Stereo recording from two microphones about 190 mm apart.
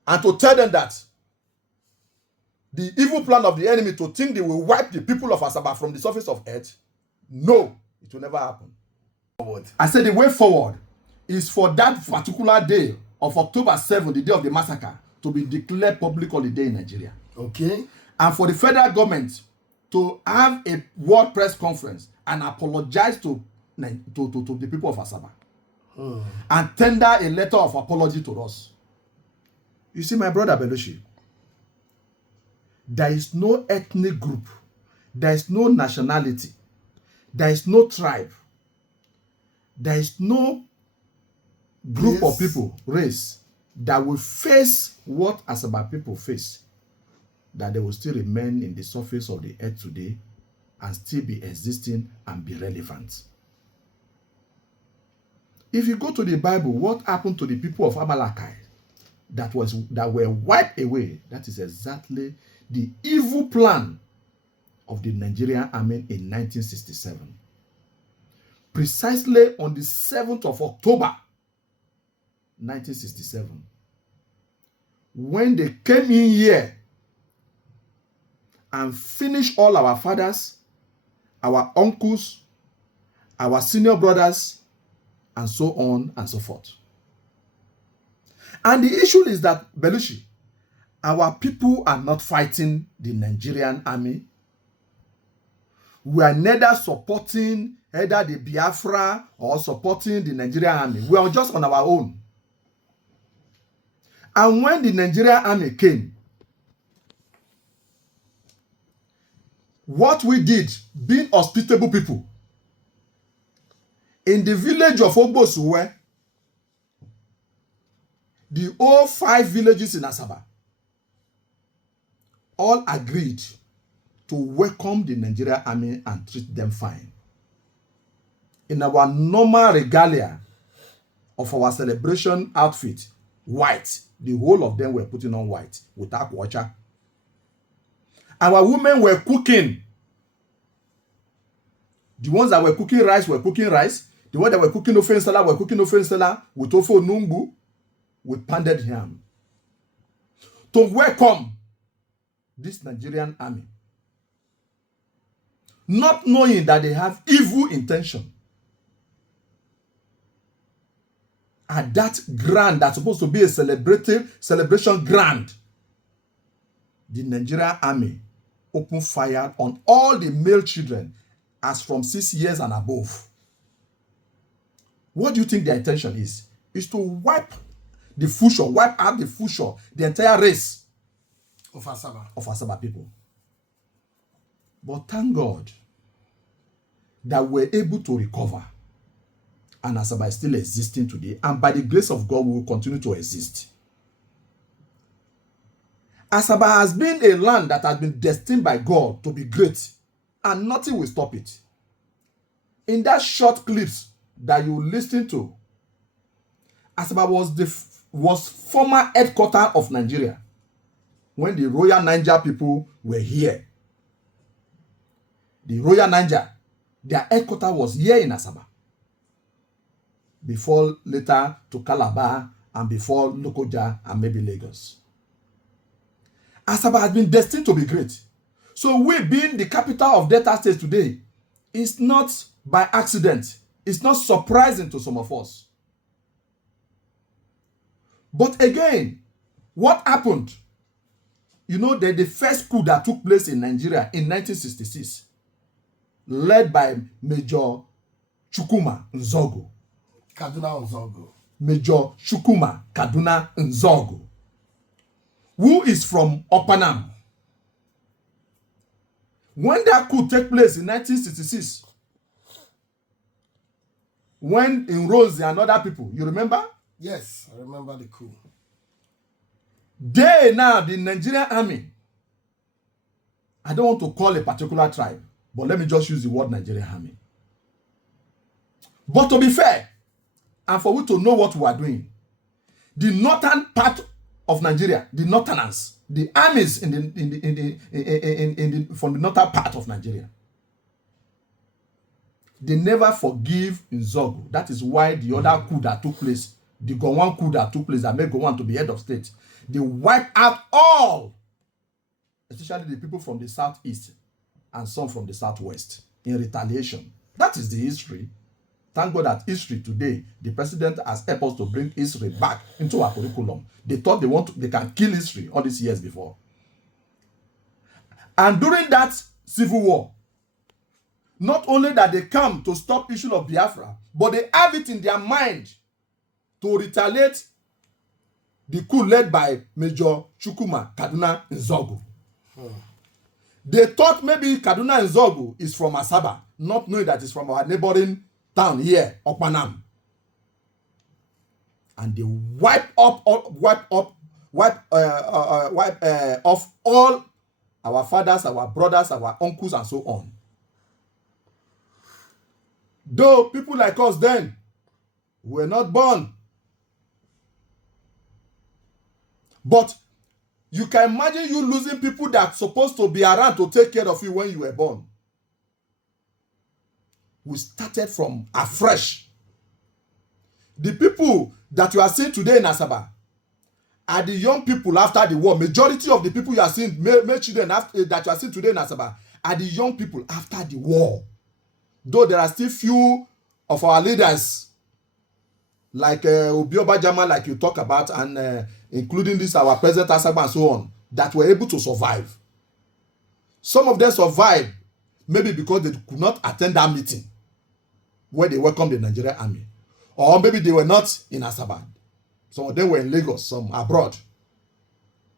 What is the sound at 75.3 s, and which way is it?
Speech, 25° right (ahead or behind).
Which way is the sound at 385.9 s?
25° right (ahead or behind).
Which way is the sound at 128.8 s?
20° right (ahead or behind).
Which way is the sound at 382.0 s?
25° right (ahead or behind).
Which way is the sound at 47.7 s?
20° right (ahead or behind).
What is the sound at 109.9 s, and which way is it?
Speech, 20° right (ahead or behind).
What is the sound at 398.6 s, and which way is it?
A man's voice, 25° right (ahead or behind).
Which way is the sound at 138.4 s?
20° right (ahead or behind).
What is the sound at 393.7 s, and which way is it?
Speech, 25° right (ahead or behind).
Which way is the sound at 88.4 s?
15° right (ahead or behind).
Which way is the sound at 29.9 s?
15° right (ahead or behind).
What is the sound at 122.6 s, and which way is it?
Speech, 20° right (ahead or behind).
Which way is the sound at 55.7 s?
25° right (ahead or behind).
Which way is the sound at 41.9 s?
15° right (ahead or behind).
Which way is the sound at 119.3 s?
20° right (ahead or behind).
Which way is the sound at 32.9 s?
15° right (ahead or behind).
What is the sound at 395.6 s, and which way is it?
Speech, 25° right (ahead or behind).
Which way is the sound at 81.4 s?
20° right (ahead or behind).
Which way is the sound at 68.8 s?
20° right (ahead or behind).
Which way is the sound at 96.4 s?
15° right (ahead or behind).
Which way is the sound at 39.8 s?
20° right (ahead or behind).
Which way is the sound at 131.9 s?
20° right (ahead or behind).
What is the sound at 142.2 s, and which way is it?
Speech, 15° right (ahead or behind).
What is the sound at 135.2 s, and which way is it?
Speech, 20° right (ahead or behind).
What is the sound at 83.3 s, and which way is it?
Speech, 20° right (ahead or behind).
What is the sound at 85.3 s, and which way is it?
Speech, 20° right (ahead or behind).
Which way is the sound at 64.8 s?
20° right (ahead or behind).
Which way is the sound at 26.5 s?
25° right (ahead or behind).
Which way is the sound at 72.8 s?
20° right (ahead or behind).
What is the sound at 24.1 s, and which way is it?
Speech, 25° right (ahead or behind).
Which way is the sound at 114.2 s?
20° right (ahead or behind).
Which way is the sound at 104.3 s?
20° right (ahead or behind).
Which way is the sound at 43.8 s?
20° right (ahead or behind).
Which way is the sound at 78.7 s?
20° right (ahead or behind).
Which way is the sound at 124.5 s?
20° right (ahead or behind).